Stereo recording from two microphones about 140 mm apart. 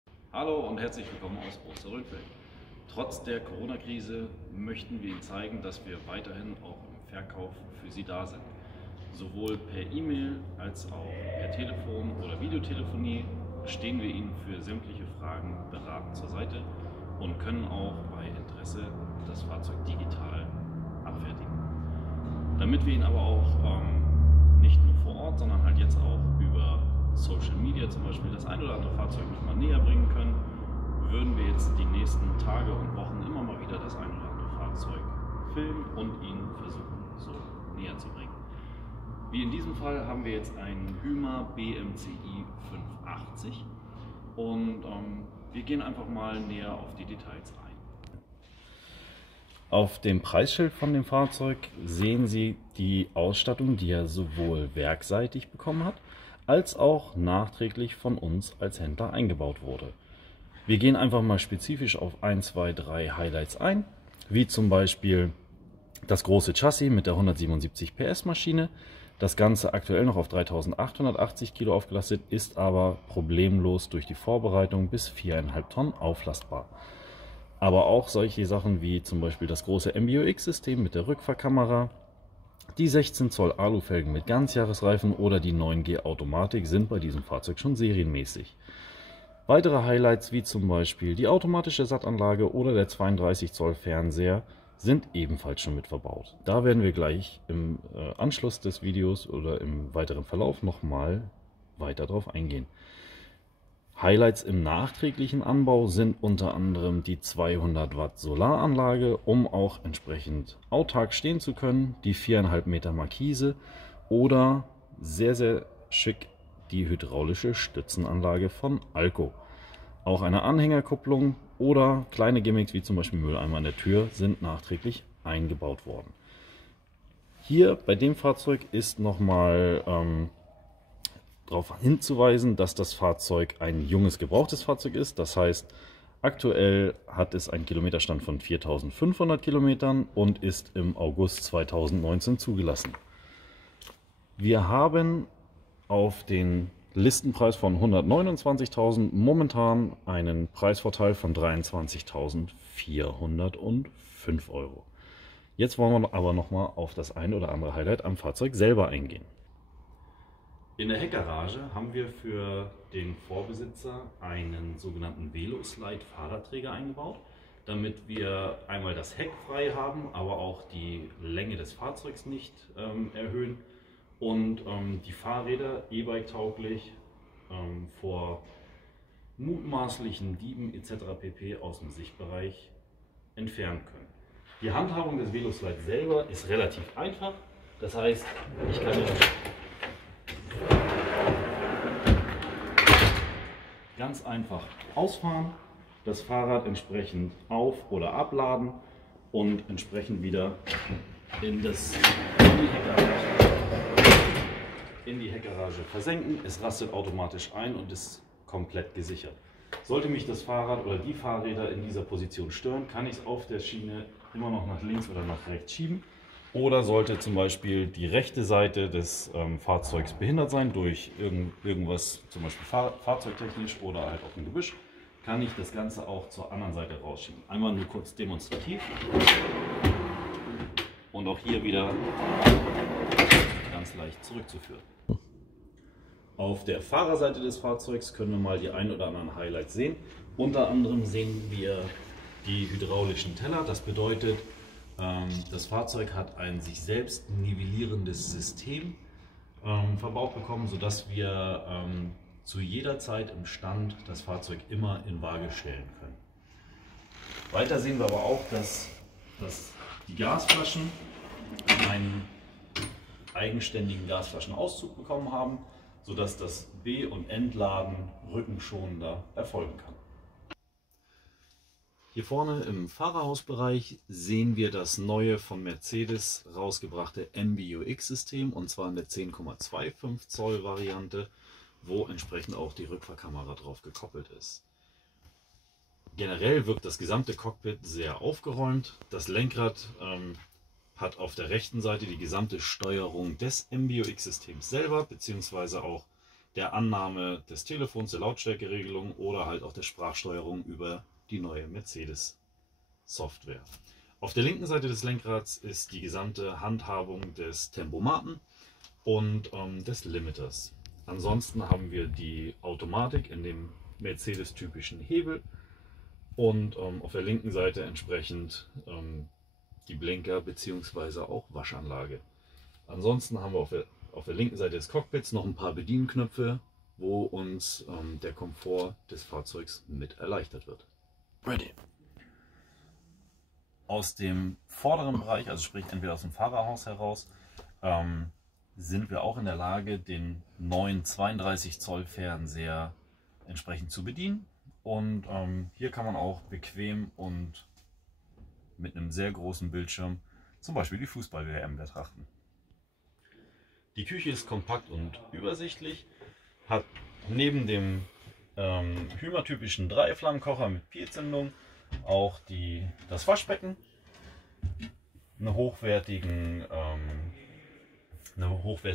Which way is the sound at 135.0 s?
45° left (ahead or behind).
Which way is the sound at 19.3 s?
Centre (ahead or behind).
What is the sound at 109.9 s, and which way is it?
Speech, 40° left (ahead or behind).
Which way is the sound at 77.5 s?
35° left (ahead or behind).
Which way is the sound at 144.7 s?
35° left (ahead or behind).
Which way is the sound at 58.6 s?
40° left (ahead or behind).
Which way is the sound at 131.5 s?
25° left (ahead or behind).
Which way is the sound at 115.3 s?
40° left (ahead or behind).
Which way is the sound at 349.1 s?
15° left (ahead or behind).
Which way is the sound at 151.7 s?
20° left (ahead or behind).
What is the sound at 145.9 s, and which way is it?
Speech, 45° left (ahead or behind).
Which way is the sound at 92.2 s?
40° left (ahead or behind).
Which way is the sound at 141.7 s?
20° left (ahead or behind).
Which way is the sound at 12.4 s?
5° left (ahead or behind).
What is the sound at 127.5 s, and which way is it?
Speech, 40° left (ahead or behind).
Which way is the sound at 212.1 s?
20° left (ahead or behind).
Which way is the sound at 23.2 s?
Centre (ahead or behind).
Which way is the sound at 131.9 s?
40° left (ahead or behind).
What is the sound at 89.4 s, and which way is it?
Speech, 40° left (ahead or behind).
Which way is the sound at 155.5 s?
40° left (ahead or behind).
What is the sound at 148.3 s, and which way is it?
Speech, 45° left (ahead or behind).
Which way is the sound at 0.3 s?
5° left (ahead or behind).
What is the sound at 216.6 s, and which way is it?
Speech, 35° left (ahead or behind).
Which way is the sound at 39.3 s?
Centre (ahead or behind).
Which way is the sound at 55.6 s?
25° left (ahead or behind).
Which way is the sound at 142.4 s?
35° left (ahead or behind).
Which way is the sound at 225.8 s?
15° left (ahead or behind).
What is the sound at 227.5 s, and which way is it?
Speech, 10° left (ahead or behind).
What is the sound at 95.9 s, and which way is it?
Speech, 30° left (ahead or behind).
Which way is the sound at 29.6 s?
Centre (ahead or behind).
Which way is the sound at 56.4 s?
35° left (ahead or behind).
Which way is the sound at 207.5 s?
25° left (ahead or behind).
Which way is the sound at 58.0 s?
25° left (ahead or behind).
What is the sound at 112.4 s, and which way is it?
Speech, 35° left (ahead or behind).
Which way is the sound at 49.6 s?
40° left (ahead or behind).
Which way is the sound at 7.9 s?
5° left (ahead or behind).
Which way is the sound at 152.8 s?
40° left (ahead or behind).